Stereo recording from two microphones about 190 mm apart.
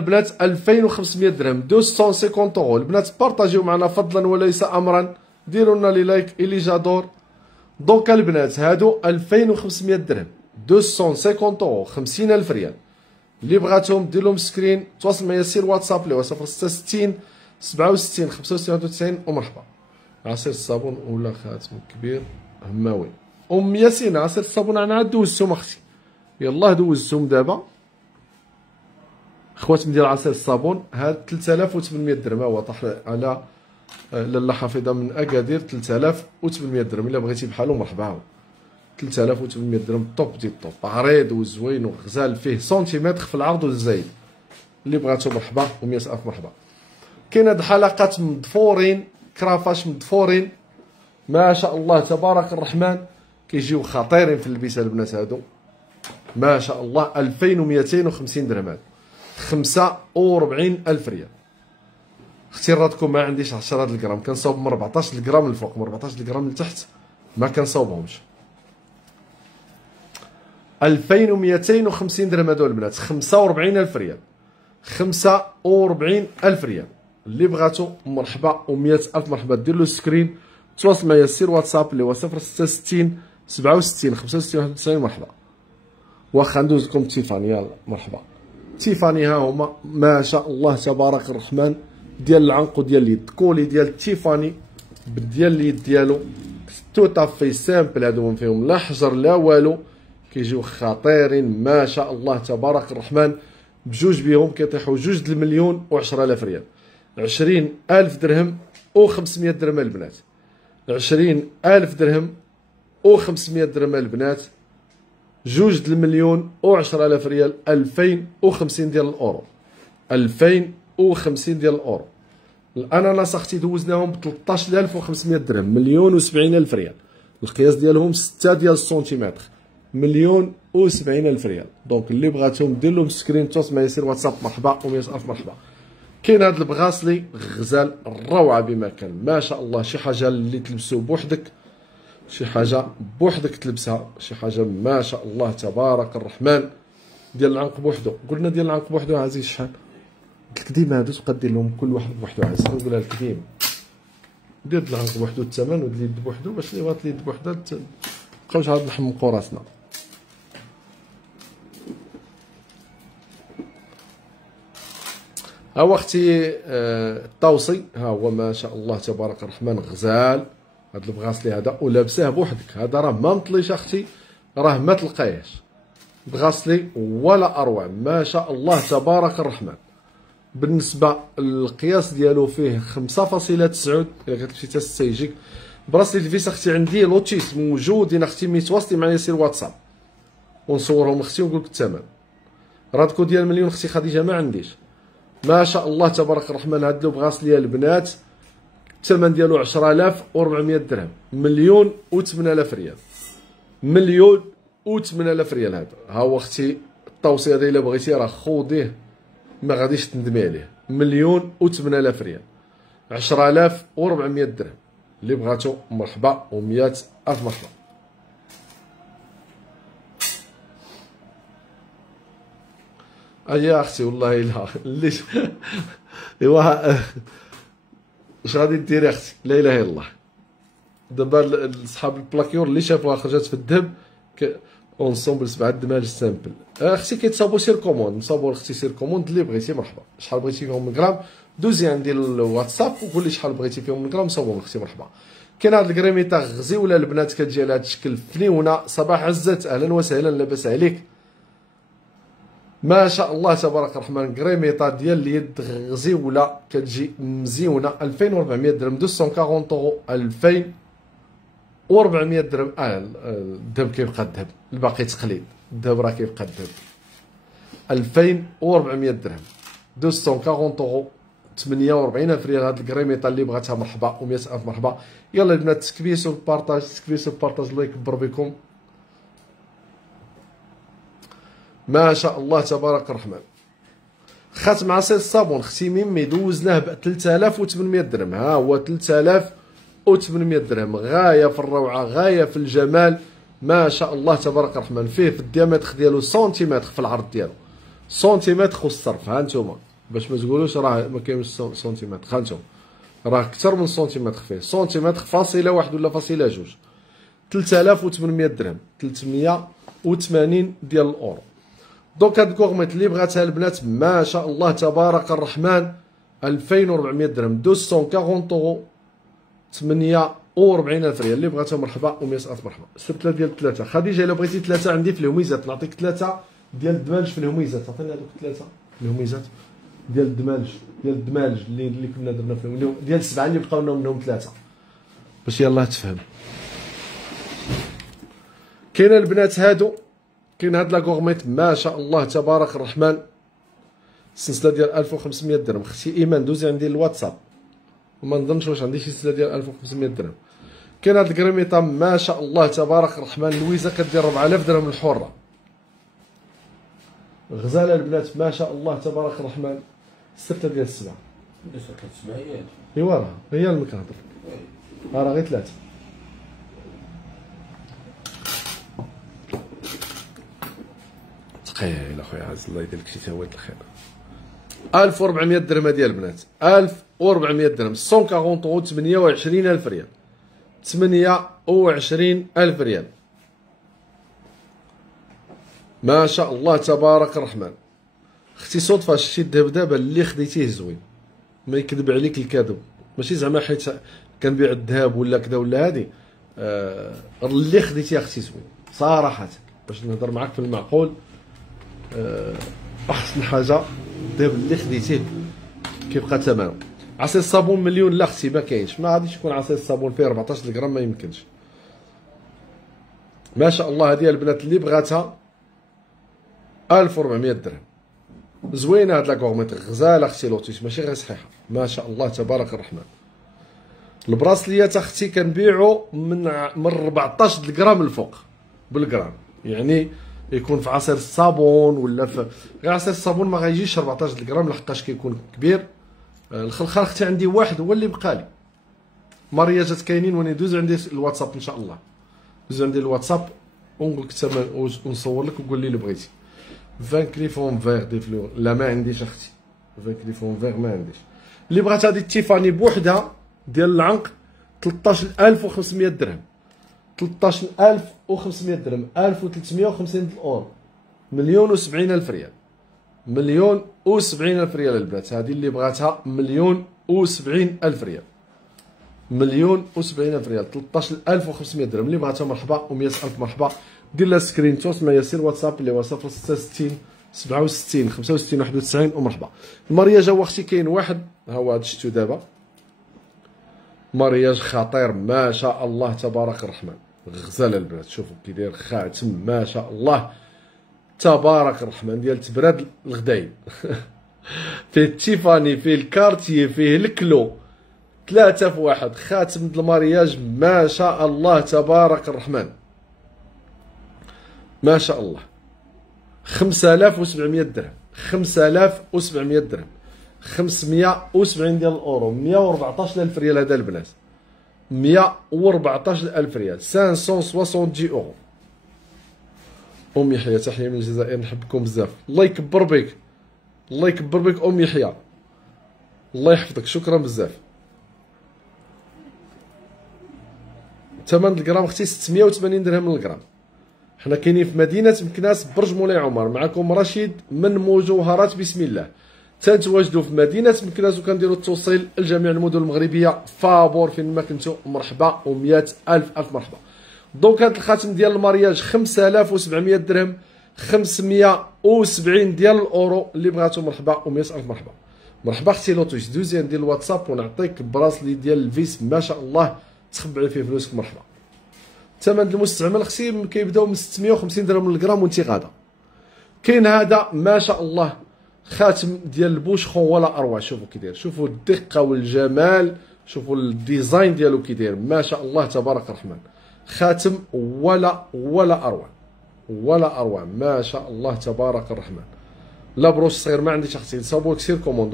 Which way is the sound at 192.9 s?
Centre (ahead or behind).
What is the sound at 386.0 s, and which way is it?
A man's voice, centre (ahead or behind).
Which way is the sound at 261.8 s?
Centre (ahead or behind).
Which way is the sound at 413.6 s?
5° right (ahead or behind).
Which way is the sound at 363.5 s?
Centre (ahead or behind).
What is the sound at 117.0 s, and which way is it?
Speech, 5° right (ahead or behind).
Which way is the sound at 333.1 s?
Centre (ahead or behind).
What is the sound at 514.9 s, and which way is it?
Speech, 5° right (ahead or behind).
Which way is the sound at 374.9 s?
Centre (ahead or behind).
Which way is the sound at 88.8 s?
15° right (ahead or behind).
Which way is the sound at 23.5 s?
5° right (ahead or behind).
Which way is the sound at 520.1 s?
Centre (ahead or behind).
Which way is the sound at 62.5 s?
Centre (ahead or behind).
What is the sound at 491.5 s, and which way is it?
A man's voice, 5° right (ahead or behind).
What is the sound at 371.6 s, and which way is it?
Speech, centre (ahead or behind).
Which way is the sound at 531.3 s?
Centre (ahead or behind).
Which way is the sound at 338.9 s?
5° left (ahead or behind).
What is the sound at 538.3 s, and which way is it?
A man's voice, 5° right (ahead or behind).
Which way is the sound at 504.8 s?
Centre (ahead or behind).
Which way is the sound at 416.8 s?
Centre (ahead or behind).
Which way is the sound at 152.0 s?
5° right (ahead or behind).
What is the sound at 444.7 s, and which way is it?
Speech, centre (ahead or behind).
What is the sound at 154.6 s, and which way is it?
Speech, 5° right (ahead or behind).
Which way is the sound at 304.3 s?
10° right (ahead or behind).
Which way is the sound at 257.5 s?
5° right (ahead or behind).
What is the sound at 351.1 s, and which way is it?
A man's voice, centre (ahead or behind).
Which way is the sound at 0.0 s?
5° right (ahead or behind).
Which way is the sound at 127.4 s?
30° right (ahead or behind).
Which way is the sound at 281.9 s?
Centre (ahead or behind).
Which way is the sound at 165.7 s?
Centre (ahead or behind).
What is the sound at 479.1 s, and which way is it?
Speech, centre (ahead or behind).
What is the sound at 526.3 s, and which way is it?
Speech, 5° right (ahead or behind).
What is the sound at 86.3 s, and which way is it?
Speech, 20° right (ahead or behind).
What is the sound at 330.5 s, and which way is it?
Speech, centre (ahead or behind).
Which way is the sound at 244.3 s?
5° right (ahead or behind).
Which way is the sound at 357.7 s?
Centre (ahead or behind).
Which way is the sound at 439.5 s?
Centre (ahead or behind).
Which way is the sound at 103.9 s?
15° right (ahead or behind).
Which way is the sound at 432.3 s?
5° right (ahead or behind).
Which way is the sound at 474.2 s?
10° right (ahead or behind).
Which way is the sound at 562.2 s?
Centre (ahead or behind).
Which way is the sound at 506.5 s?
5° right (ahead or behind).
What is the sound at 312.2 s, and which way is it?
Speech, centre (ahead or behind).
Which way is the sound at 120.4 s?
Centre (ahead or behind).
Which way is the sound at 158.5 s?
15° right (ahead or behind).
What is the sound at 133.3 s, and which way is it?
A man's voice, 20° right (ahead or behind).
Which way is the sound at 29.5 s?
10° right (ahead or behind).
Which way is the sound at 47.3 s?
Centre (ahead or behind).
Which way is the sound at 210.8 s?
5° right (ahead or behind).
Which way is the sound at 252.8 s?
Centre (ahead or behind).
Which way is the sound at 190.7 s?
Centre (ahead or behind).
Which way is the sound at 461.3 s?
Centre (ahead or behind).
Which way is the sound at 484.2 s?
Centre (ahead or behind).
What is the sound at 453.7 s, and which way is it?
A man's voice, 10° right (ahead or behind).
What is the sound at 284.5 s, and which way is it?
A man's voice, centre (ahead or behind).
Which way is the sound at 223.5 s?
Centre (ahead or behind).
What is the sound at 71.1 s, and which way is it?
A man's voice, 5° right (ahead or behind).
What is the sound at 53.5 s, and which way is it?
Speech, centre (ahead or behind).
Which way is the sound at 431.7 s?
15° right (ahead or behind).